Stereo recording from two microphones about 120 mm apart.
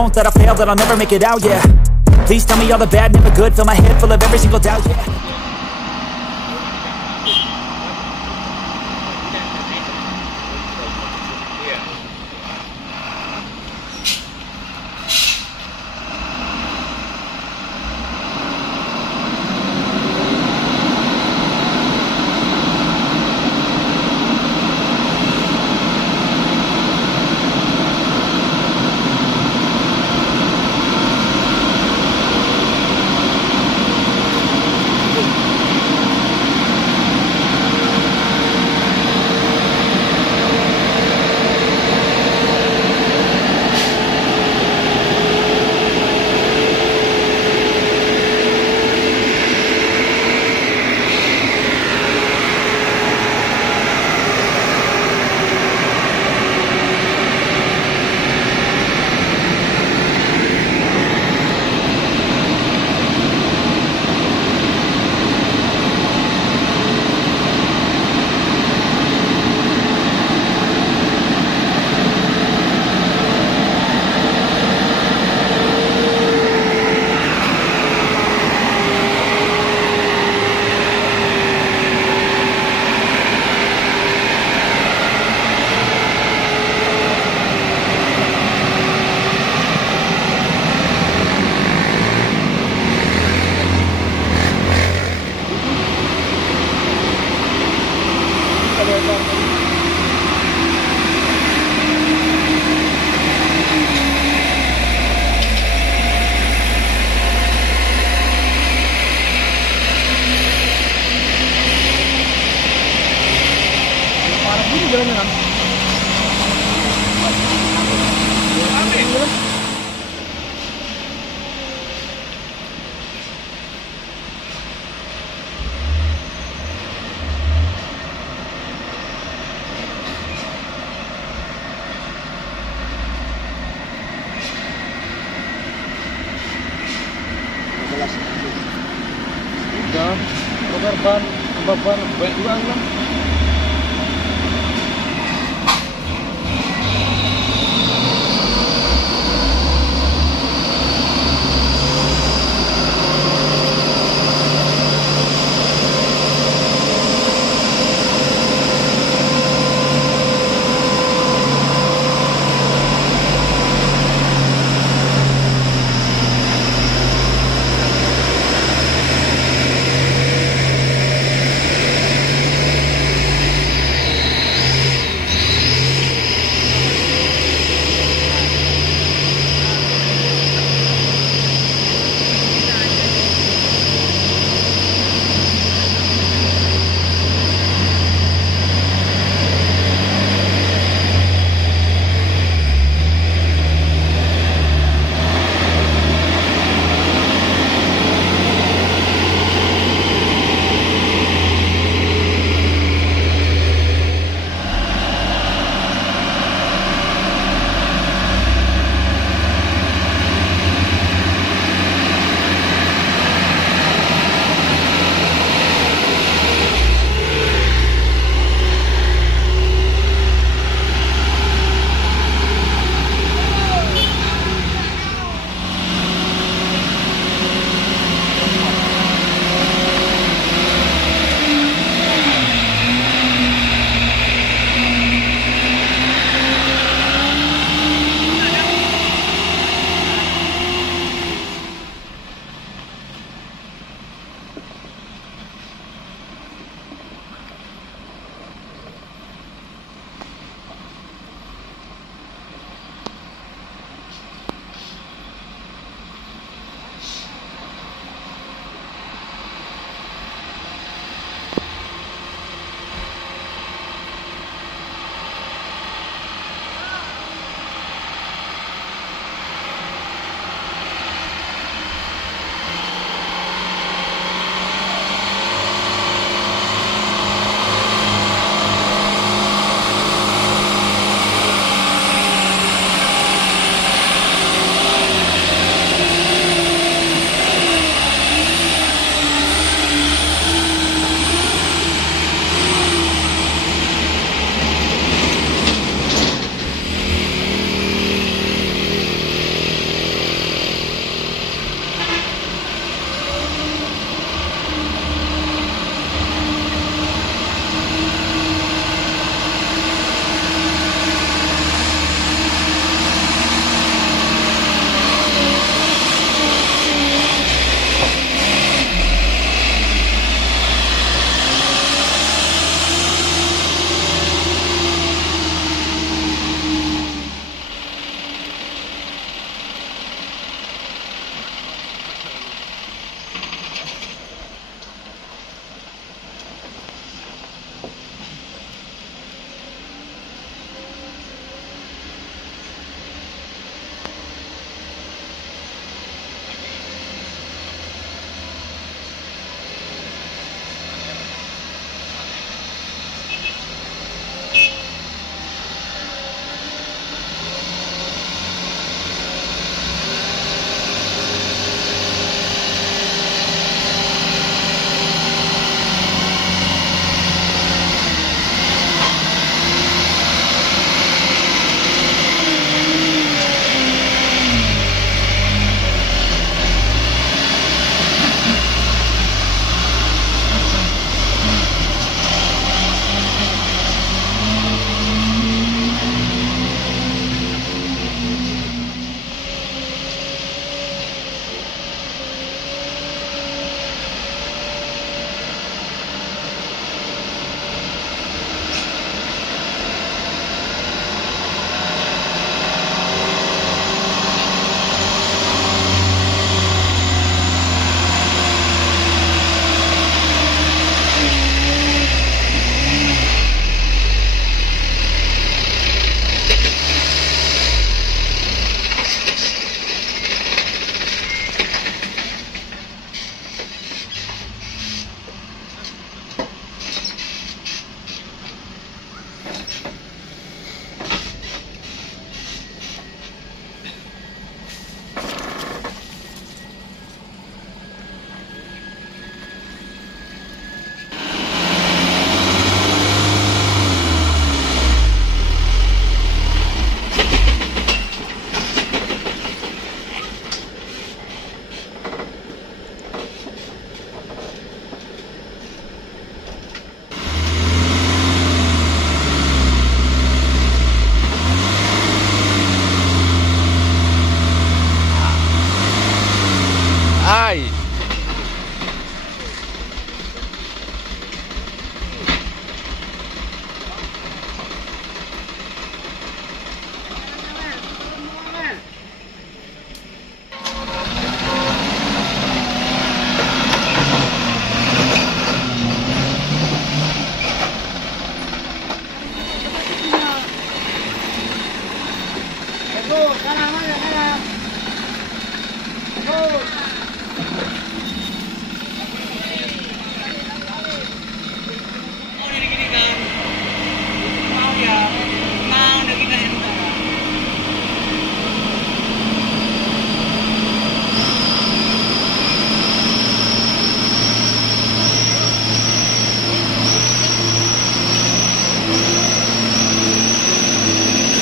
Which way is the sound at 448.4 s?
50° right (ahead or behind).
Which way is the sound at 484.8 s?
20° right (ahead or behind).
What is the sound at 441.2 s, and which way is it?
Vehicle, 45° right (ahead or behind).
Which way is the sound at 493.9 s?
65° right (ahead or behind).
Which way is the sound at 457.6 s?
55° right (ahead or behind).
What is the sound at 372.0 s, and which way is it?
Vehicle, 45° right (ahead or behind).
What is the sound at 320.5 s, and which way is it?
Vehicle, 40° right (ahead or behind).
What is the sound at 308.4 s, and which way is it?
Vehicle, 30° right (ahead or behind).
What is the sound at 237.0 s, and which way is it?
Vehicle, 30° right (ahead or behind).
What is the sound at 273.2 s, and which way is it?
Vehicle, 35° right (ahead or behind).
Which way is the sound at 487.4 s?
35° right (ahead or behind).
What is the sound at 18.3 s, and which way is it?
Vehicle, 30° right (ahead or behind).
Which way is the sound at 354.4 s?
25° right (ahead or behind).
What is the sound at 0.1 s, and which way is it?
Music, centre (ahead or behind).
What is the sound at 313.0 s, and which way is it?
Vehicle, 25° right (ahead or behind).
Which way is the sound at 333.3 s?
70° right (ahead or behind).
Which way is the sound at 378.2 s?
35° right (ahead or behind).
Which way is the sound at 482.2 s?
Centre (ahead or behind).